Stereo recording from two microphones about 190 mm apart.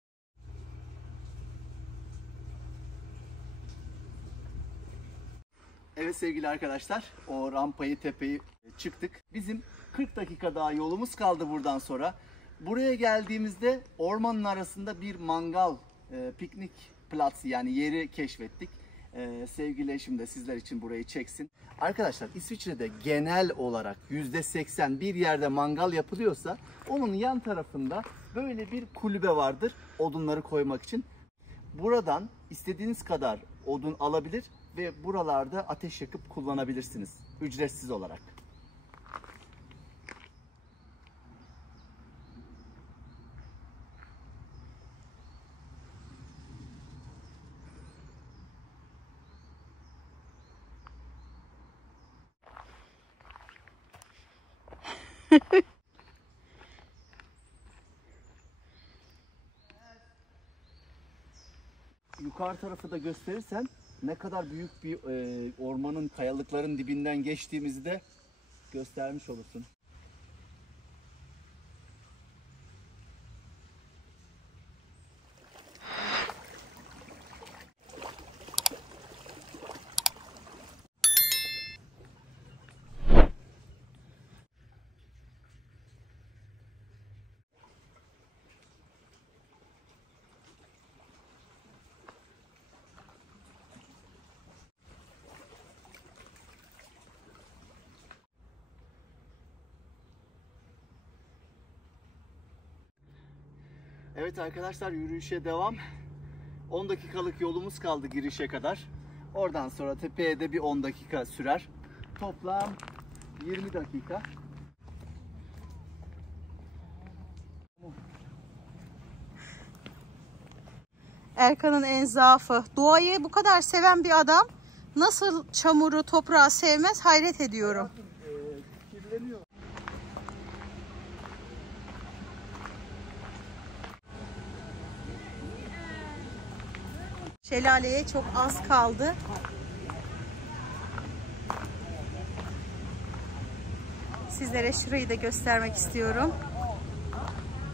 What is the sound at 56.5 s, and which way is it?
Horse, 5° right (ahead or behind).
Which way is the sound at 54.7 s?
5° right (ahead or behind).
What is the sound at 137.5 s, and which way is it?
A woman's voice, 10° right (ahead or behind).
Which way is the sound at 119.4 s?
10° right (ahead or behind).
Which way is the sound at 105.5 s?
Centre (ahead or behind).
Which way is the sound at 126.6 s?
20° right (ahead or behind).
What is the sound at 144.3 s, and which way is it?
A woman's voice, 10° right (ahead or behind).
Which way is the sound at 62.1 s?
5° right (ahead or behind).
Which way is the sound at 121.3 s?
15° right (ahead or behind).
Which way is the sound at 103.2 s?
5° right (ahead or behind).